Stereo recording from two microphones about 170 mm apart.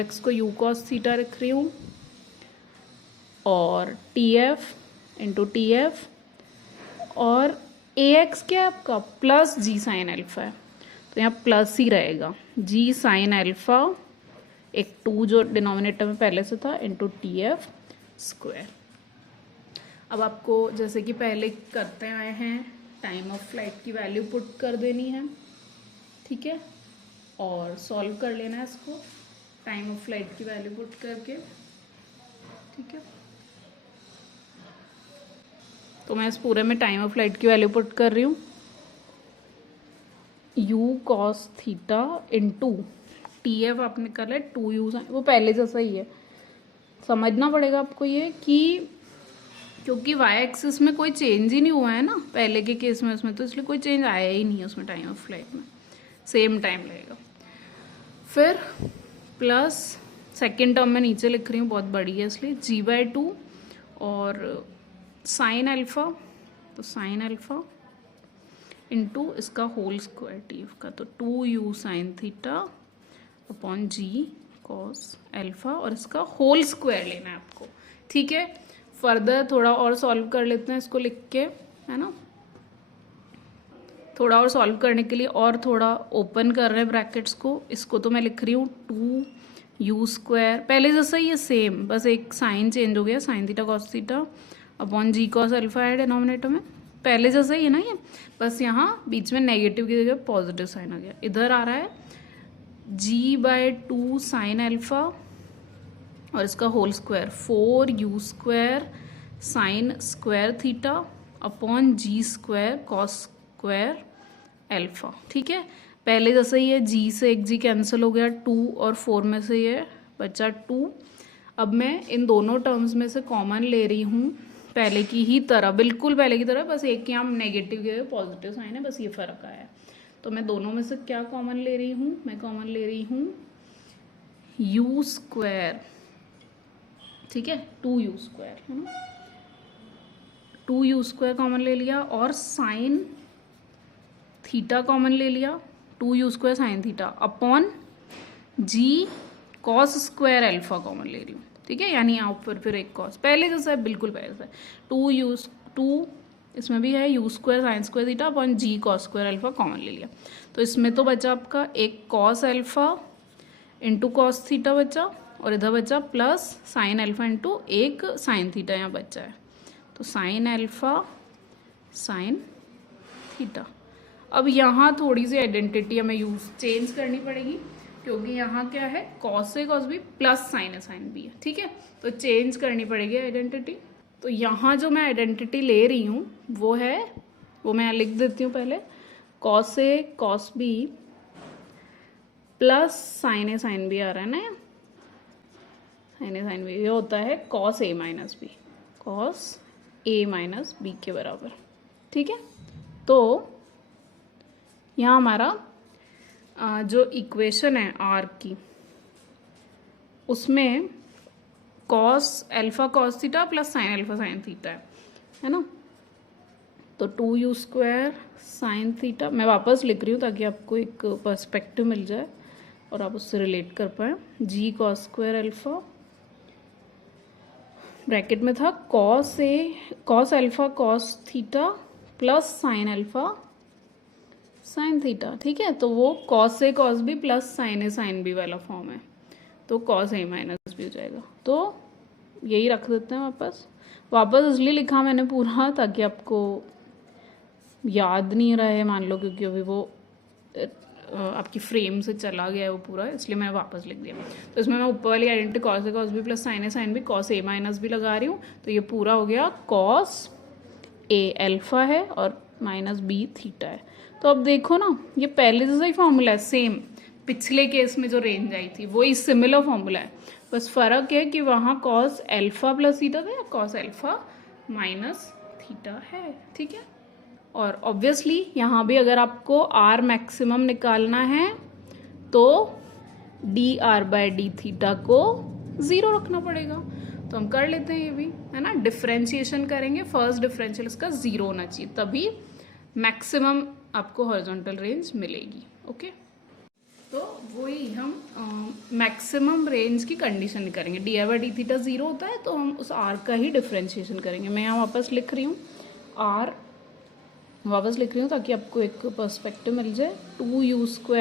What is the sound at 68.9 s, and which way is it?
A woman's voice, 75° left (ahead or behind).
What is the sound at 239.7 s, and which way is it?
A woman's voice, 45° left (ahead or behind).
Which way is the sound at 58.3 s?
55° left (ahead or behind).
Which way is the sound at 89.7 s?
75° left (ahead or behind).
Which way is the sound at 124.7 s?
65° left (ahead or behind).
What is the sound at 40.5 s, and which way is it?
A woman's voice, 25° left (ahead or behind).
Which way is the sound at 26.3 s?
55° left (ahead or behind).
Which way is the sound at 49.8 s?
70° left (ahead or behind).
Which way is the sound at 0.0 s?
45° left (ahead or behind).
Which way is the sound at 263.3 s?
35° left (ahead or behind).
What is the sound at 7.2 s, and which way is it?
A woman's voice, 35° left (ahead or behind).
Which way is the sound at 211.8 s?
65° left (ahead or behind).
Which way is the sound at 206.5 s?
55° left (ahead or behind).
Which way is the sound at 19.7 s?
55° left (ahead or behind).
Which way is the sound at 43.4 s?
65° left (ahead or behind).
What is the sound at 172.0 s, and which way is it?
A woman's voice, 70° left (ahead or behind).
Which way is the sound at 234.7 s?
30° left (ahead or behind).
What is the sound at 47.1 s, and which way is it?
A woman's voice, 20° left (ahead or behind).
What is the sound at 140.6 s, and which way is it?
A woman's voice, 60° left (ahead or behind).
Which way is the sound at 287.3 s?
50° left (ahead or behind).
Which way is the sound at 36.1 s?
50° left (ahead or behind).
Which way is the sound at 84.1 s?
60° left (ahead or behind).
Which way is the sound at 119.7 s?
70° left (ahead or behind).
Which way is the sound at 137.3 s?
55° left (ahead or behind).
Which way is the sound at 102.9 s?
70° left (ahead or behind).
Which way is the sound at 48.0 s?
30° left (ahead or behind).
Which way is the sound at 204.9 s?
35° left (ahead or behind).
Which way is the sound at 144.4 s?
70° left (ahead or behind).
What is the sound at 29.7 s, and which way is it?
Speech, 60° left (ahead or behind).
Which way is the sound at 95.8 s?
75° left (ahead or behind).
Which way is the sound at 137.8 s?
40° left (ahead or behind).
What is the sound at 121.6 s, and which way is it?
A woman's voice, 50° left (ahead or behind).